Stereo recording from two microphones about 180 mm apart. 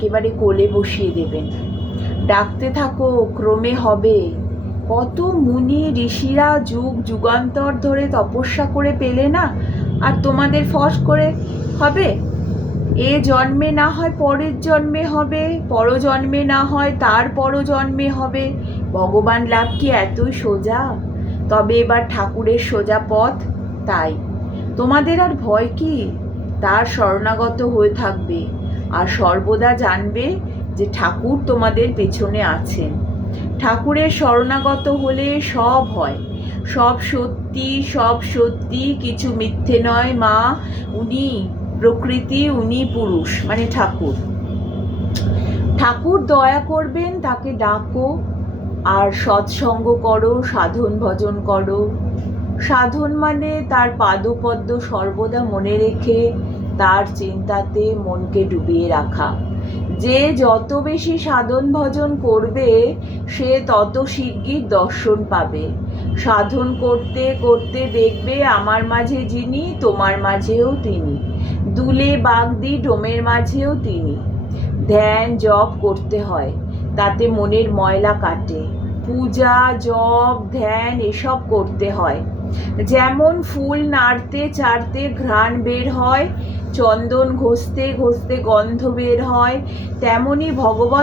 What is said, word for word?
এবারে কোলে বসিয়ে দেবেন। ডাকতে থাকো, ক্রমে হবে। কত মুনি ঋষিরা যুগ যুগান্তর ধরে তপস্যা করে পেলে না, আর তোমাদের ফস করে হবে? এ জন্মে না হয় পরের জন্মে হবে, পরজন্মে না হয় তার পরজন্মে হবে। ভগবান লাভ কি এতই সোজা? তবে এবার ঠাকুরের সোজা পথ। তাই তোমাদের আর ভয় কি? তার শরণাগত হয়ে থাকবে, আর সর্বদা জানবে যে ঠাকুর তোমাদের পেছনে আছেন। ঠাকুরের শরণাগত হলে সব হয়, সব সত্যি, সব সত্যি, কিছু মিথ্যে নয়। মা উনি প্রকৃতি, উনি পুরুষ, মানে ঠাকুর। ঠাকুর দয়া করবেন, তাকে ডাকো আর সৎসঙ্গ করো, সাধন ভজন করো। সাধন মানে তার পাদপদ্ম সর্বদা মনে রেখে তার চিন্তাতে মনকে ডুবিয়ে রাখা। যে যত বেশি সাধন ভজন করবে সে তত শিগগির দর্শন পাবে। সাধন করতে করতে দেখবে আমার মাঝে যিনি, তোমার মাঝেও তিনি। দুলে বাগদি ডোমের মাঝেও তিনি। ধ্যান জপ করতে হয়, তাতে মনের ময়লা কাটে। পূজা, জপ, ধ্যান এসব করতে হয়। যেমন ফুল নাড়তে চাড়তে ঘ্রাণ বের হয়, চন্দন ঘষতে ঘষতে গন্ধ বের হয়, তেমনি ভগবান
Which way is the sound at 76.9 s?
15° left (ahead or behind).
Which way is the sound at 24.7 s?
15° left (ahead or behind).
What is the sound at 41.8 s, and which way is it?
Speech, 10° left (ahead or behind).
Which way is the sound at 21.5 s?
15° left (ahead or behind).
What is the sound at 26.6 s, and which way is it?
Speech, 10° left (ahead or behind).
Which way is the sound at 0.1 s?
10° left (ahead or behind).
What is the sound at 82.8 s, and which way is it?
A woman's voice, 15° left (ahead or behind).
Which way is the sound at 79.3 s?
15° left (ahead or behind).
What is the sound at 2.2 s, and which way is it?
A woman's voice, 10° left (ahead or behind).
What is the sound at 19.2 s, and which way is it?
A woman's voice, 10° left (ahead or behind).